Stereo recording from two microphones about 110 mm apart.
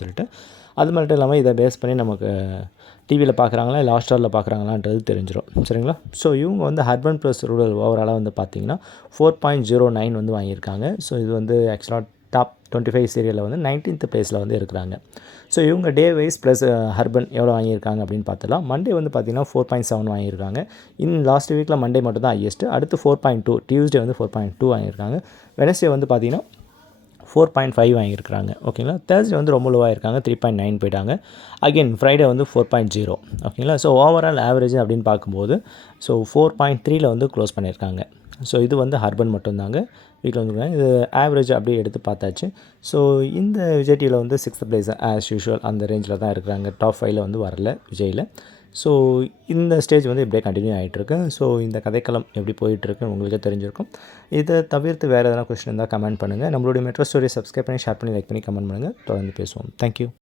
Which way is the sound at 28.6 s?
55° left (ahead or behind).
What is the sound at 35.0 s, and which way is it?
Speech, 55° left (ahead or behind).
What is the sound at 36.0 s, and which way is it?
Speech, 40° left (ahead or behind).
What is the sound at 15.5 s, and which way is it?
Speech, 35° left (ahead or behind).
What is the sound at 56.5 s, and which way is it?
Speech, 20° left (ahead or behind).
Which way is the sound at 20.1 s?
35° left (ahead or behind).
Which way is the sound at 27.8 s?
55° left (ahead or behind).